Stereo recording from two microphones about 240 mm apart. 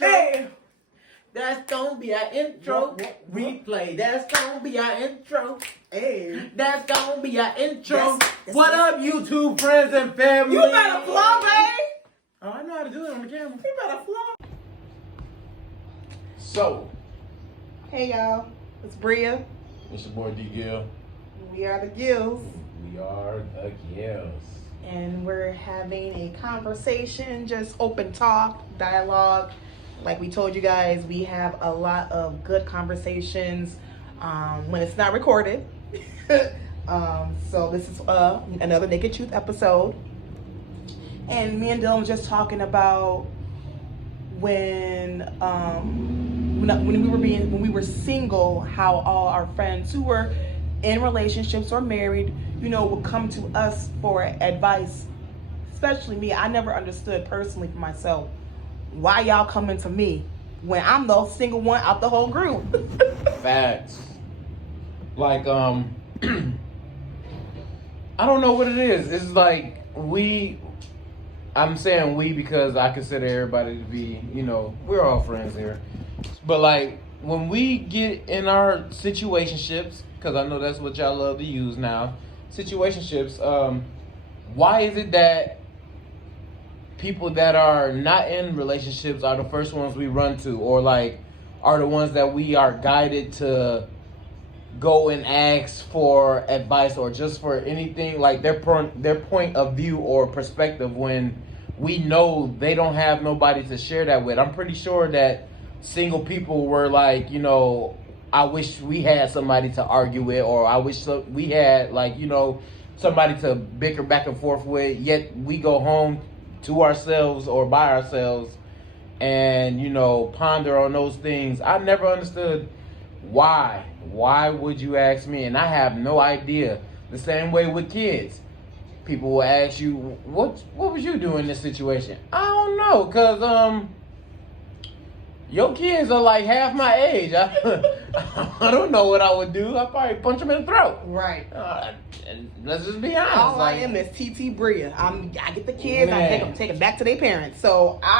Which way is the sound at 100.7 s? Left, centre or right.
Centre.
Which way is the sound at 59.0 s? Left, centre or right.
Centre.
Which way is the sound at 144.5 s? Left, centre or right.
Right.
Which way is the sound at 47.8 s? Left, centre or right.
Centre.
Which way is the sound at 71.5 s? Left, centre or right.
Centre.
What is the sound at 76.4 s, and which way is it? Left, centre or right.
Speech, left.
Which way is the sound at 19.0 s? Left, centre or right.
Right.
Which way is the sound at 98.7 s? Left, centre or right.
Centre.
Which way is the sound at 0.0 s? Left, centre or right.
Centre.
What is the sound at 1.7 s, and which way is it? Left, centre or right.
A man's voice, centre.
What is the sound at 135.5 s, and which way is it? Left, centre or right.
A man's voice, centre.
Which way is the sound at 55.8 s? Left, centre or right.
Centre.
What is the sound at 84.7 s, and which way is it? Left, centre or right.
Speech, centre.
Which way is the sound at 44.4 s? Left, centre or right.
Centre.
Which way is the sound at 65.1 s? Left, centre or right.
Left.